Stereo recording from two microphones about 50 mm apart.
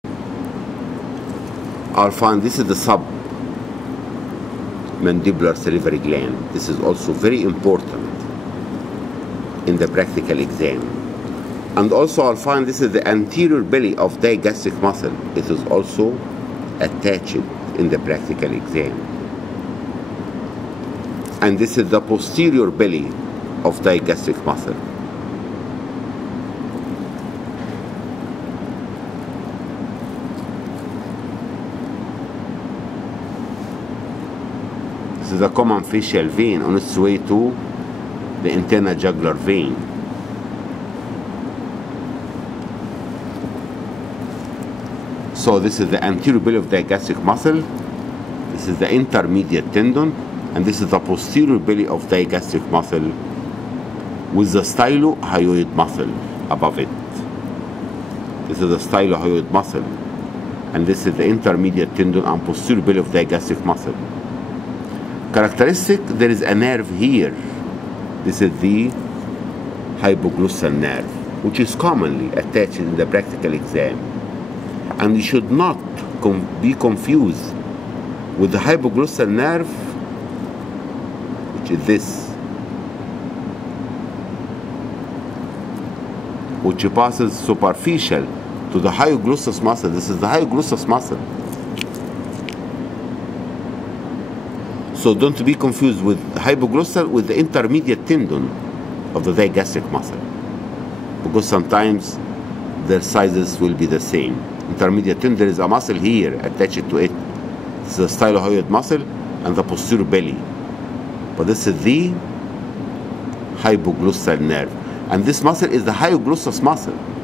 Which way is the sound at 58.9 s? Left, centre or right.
Right.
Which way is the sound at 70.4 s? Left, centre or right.
Centre.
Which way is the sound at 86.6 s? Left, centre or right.
Right.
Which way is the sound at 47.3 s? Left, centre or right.
Centre.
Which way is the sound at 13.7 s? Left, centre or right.
Centre.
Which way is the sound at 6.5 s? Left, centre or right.
Centre.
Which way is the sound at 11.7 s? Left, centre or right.
Centre.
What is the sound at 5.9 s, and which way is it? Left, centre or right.
Speech, right.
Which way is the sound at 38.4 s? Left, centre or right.
Right.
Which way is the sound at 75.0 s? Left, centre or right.
Centre.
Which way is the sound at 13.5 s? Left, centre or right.
Right.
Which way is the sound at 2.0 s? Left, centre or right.
Centre.